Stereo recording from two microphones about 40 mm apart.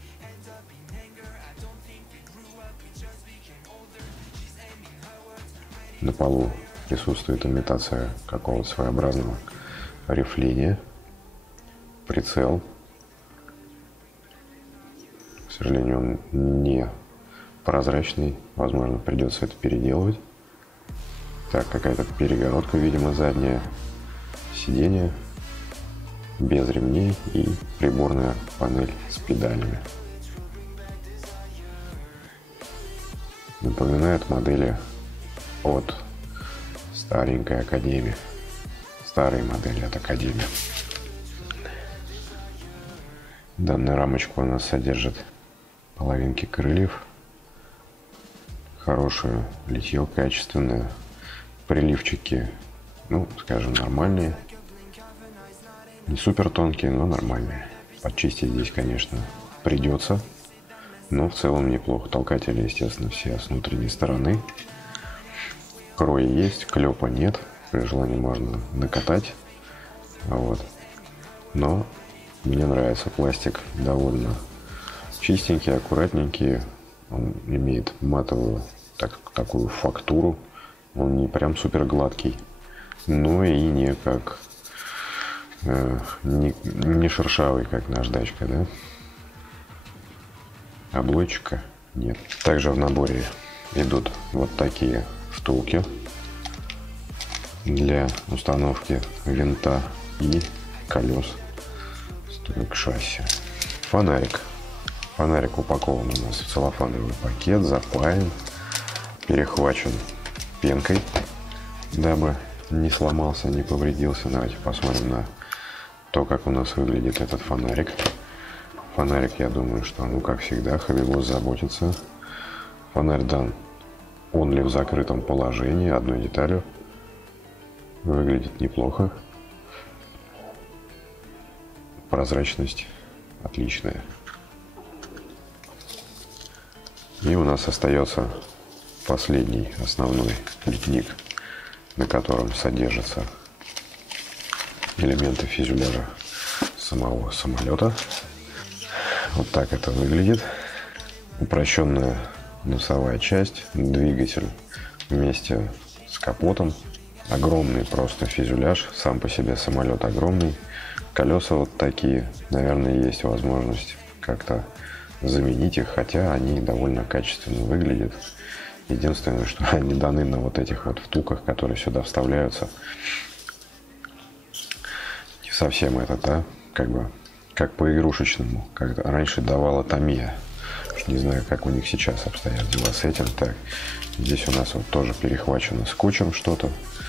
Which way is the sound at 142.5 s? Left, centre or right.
Centre.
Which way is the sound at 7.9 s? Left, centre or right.
Centre.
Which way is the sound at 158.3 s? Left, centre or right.
Centre.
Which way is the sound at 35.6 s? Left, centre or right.
Left.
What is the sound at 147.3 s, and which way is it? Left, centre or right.
Speech, centre.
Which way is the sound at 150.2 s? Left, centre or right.
Centre.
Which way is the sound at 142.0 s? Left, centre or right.
Right.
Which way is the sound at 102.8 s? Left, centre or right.
Centre.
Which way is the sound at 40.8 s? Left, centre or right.
Right.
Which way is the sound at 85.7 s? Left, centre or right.
Centre.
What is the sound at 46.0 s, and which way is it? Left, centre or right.
Speech, centre.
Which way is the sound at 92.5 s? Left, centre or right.
Centre.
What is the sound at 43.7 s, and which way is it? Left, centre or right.
Speech, centre.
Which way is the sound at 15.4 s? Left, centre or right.
Right.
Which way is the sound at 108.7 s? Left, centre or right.
Centre.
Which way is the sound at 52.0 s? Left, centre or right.
Centre.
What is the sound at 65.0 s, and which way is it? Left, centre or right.
Music, centre.